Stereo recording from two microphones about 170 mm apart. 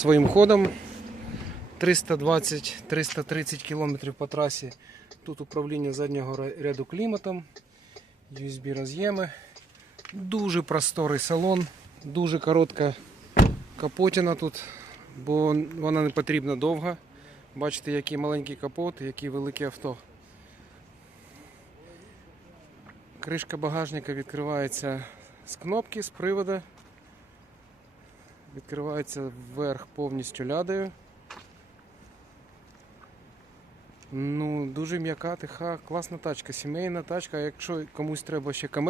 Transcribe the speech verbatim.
Своїм ходом триста двадцять - триста тридцять кілометрів по трасі. Тут управління заднього ряду кліматом, ю ес бі роз'єми, дуже просторий салон, дуже коротка капотина тут, бо вона не потрібна довго. Бачите, який маленький капот, який велике авто. Кришка багажника відкривається з кнопки, з приводу. Відкривається вверх повністю лядою. Ну, дуже м'яка, тиха, класна тачка, сімейна тачка. Якщо комусь треба ще камер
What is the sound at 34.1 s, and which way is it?
Speech, 15° right (ahead or behind).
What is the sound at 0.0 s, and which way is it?
Speech, 10° right (ahead or behind).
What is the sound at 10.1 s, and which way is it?
Speech, 5° right (ahead or behind).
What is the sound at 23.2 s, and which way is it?
Speech, 15° right (ahead or behind).